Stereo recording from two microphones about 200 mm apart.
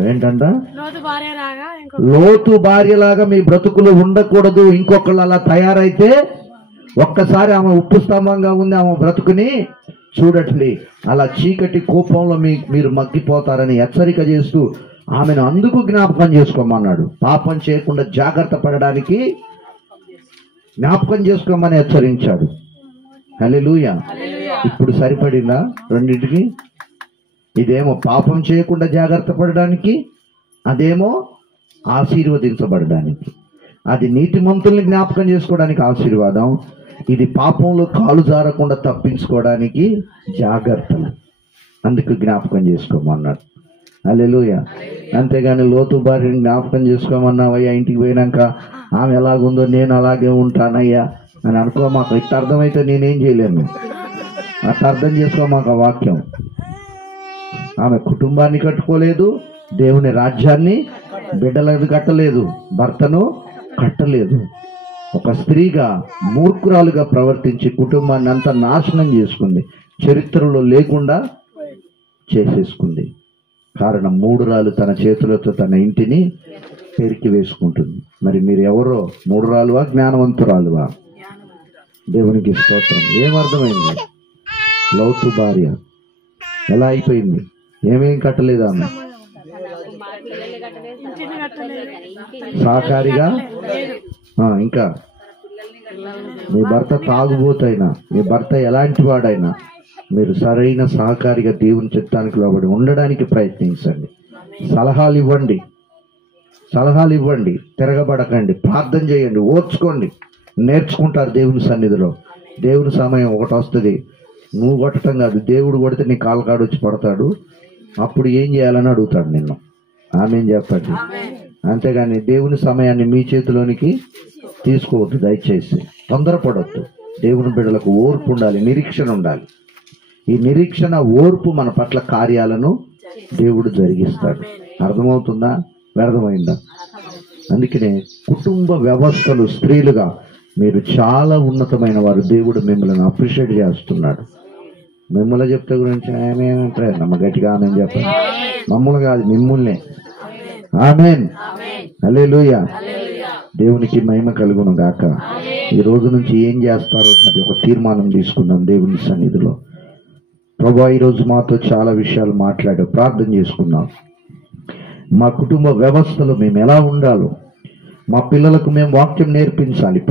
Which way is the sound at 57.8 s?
60° right (ahead or behind).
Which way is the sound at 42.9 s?
55° right (ahead or behind).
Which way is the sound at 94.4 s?
55° right (ahead or behind).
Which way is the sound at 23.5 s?
60° right (ahead or behind).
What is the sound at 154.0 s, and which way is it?
Speech, 50° right (ahead or behind).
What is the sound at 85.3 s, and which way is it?
Speech, 25° right (ahead or behind).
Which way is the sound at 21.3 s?
55° right (ahead or behind).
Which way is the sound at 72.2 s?
60° right (ahead or behind).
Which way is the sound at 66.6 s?
60° right (ahead or behind).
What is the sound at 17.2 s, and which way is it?
A man's voice, 60° right (ahead or behind).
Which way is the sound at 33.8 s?
60° right (ahead or behind).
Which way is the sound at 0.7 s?
10° right (ahead or behind).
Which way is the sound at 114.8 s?
60° right (ahead or behind).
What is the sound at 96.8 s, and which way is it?
Speech, 60° right (ahead or behind).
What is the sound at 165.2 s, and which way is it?
Speech, 60° right (ahead or behind).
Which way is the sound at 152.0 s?
60° right (ahead or behind).